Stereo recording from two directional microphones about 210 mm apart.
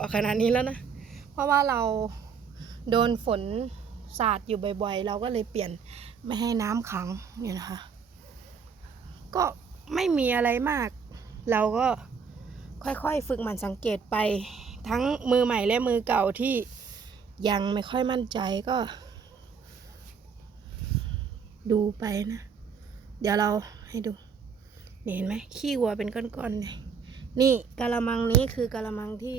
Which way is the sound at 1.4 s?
10° right (ahead or behind).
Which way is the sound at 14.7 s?
Centre (ahead or behind).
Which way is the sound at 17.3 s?
20° right (ahead or behind).